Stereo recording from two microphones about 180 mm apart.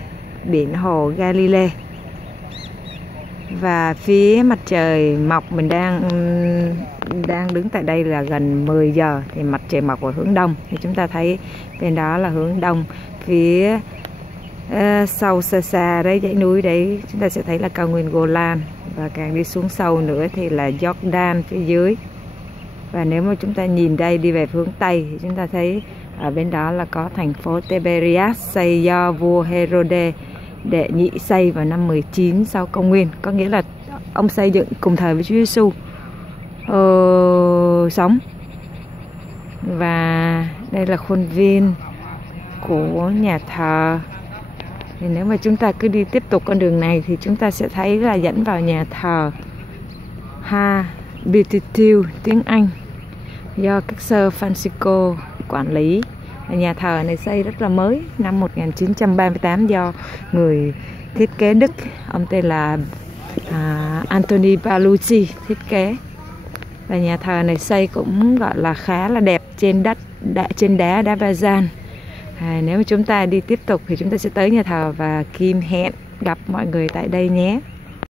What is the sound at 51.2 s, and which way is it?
Speech, 5° right (ahead or behind).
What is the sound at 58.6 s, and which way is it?
A woman's voice, 15° right (ahead or behind).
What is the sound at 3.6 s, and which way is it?
A woman's voice, centre (ahead or behind).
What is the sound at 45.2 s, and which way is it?
Speech, centre (ahead or behind).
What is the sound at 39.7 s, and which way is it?
A woman's voice, centre (ahead or behind).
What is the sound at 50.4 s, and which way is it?
Speech, 10° left (ahead or behind).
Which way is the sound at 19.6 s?
5° left (ahead or behind).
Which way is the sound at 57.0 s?
15° left (ahead or behind).